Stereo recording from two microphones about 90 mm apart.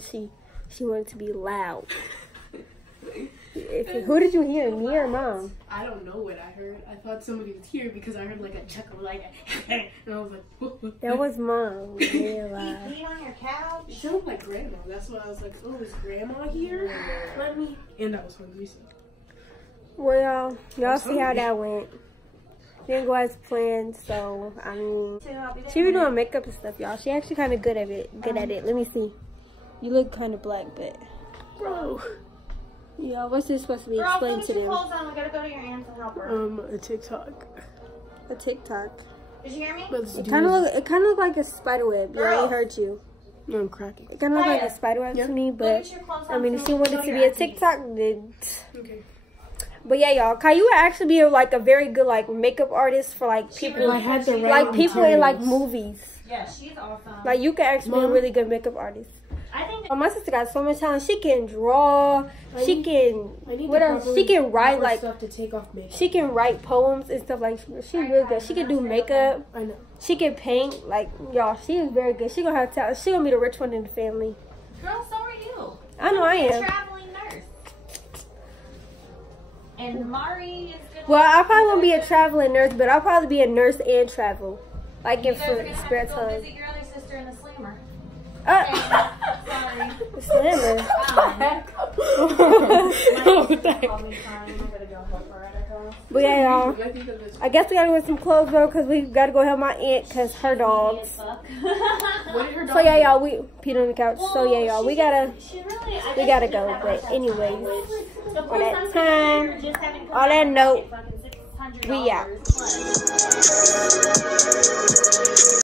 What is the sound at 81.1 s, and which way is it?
A woman's voice, 10° left (ahead or behind).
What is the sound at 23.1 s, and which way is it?
Speech, 25° left (ahead or behind).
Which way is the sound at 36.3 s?
Centre (ahead or behind).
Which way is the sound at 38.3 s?
55° right (ahead or behind).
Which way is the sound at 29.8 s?
85° right.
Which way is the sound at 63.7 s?
15° left (ahead or behind).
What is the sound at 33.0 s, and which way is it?
A woman's voice, 65° right (ahead or behind).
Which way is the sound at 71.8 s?
15° left (ahead or behind).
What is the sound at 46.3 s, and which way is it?
A woman's voice, 15° left (ahead or behind).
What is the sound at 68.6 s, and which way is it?
A woman's voice, 10° right (ahead or behind).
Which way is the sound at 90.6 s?
45° right (ahead or behind).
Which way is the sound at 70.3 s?
Centre (ahead or behind).